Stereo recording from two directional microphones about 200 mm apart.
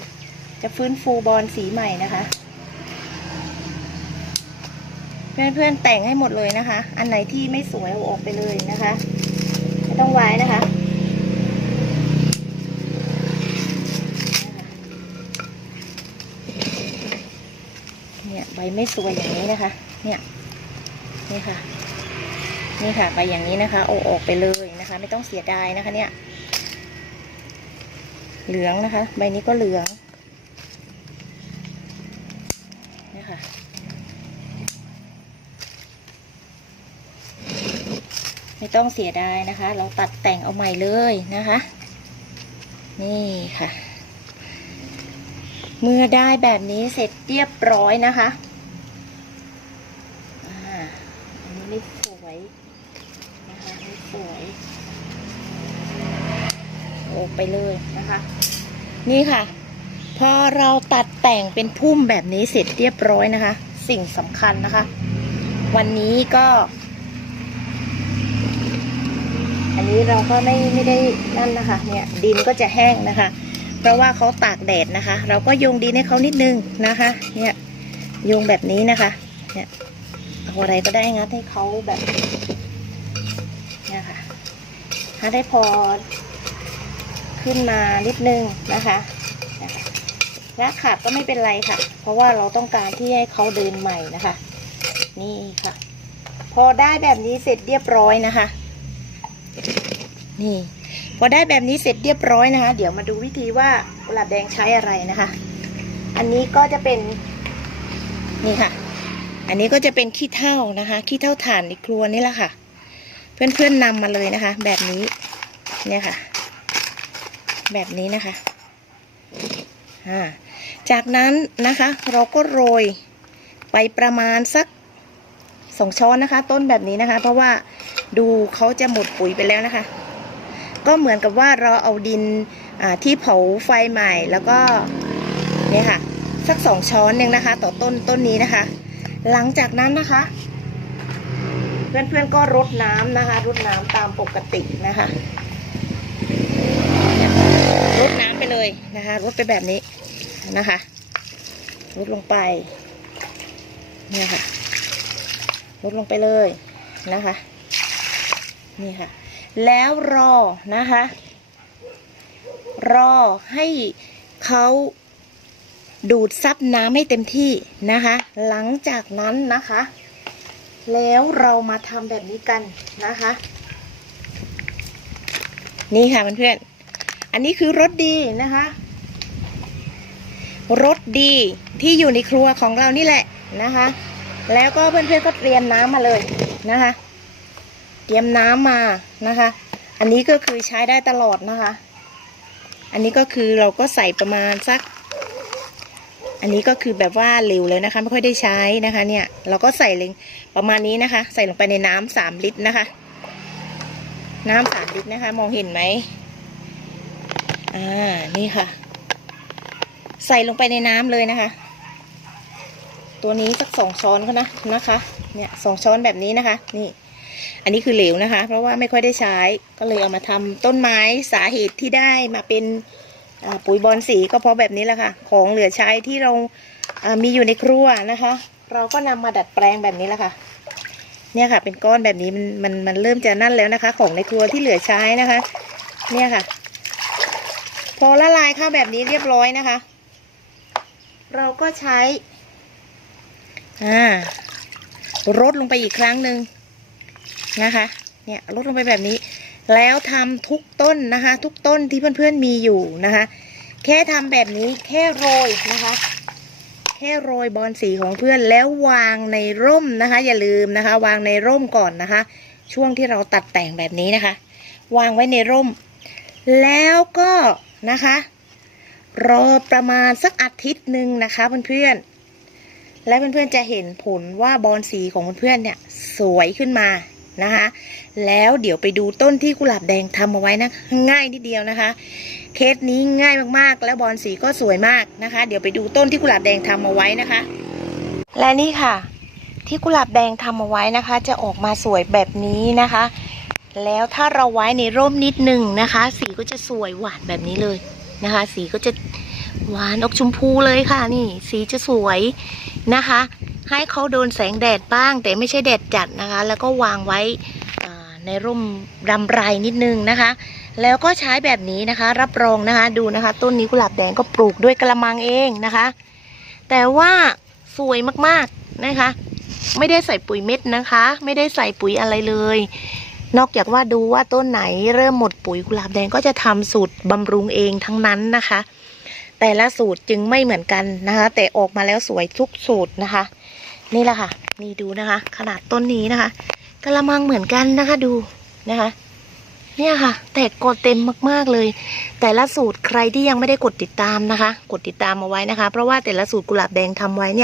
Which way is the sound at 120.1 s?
55° left (ahead or behind).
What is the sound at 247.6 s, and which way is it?
Speech, 50° left (ahead or behind).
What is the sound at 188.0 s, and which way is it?
Speech, 55° left (ahead or behind).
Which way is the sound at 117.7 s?
55° left (ahead or behind).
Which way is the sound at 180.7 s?
50° left (ahead or behind).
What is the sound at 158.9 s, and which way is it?
Speech, 55° left (ahead or behind).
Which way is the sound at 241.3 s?
50° left (ahead or behind).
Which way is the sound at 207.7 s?
45° left (ahead or behind).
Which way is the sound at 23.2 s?
55° left (ahead or behind).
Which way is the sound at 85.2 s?
50° left (ahead or behind).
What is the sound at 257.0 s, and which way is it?
Speech, 55° left (ahead or behind).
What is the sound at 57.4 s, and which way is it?
A woman's voice, 55° left (ahead or behind).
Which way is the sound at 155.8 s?
50° left (ahead or behind).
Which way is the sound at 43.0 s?
55° left (ahead or behind).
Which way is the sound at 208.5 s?
45° left (ahead or behind).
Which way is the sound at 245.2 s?
55° left (ahead or behind).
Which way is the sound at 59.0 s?
50° left (ahead or behind).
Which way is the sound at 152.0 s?
55° left (ahead or behind).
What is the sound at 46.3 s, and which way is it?
A woman's voice, 55° left (ahead or behind).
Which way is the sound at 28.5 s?
50° left (ahead or behind).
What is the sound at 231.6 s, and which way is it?
Speech, 60° left (ahead or behind).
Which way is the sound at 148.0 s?
45° left (ahead or behind).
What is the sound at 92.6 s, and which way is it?
A woman's voice, 50° left (ahead or behind).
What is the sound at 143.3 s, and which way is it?
Speech, 40° left (ahead or behind).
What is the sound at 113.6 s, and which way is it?
Speech, 45° left (ahead or behind).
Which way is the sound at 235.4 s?
25° left (ahead or behind).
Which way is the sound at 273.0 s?
55° left (ahead or behind).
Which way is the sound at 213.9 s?
60° left (ahead or behind).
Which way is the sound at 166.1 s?
60° left (ahead or behind).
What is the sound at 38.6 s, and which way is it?
Speech, 55° left (ahead or behind).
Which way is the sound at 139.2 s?
60° left (ahead or behind).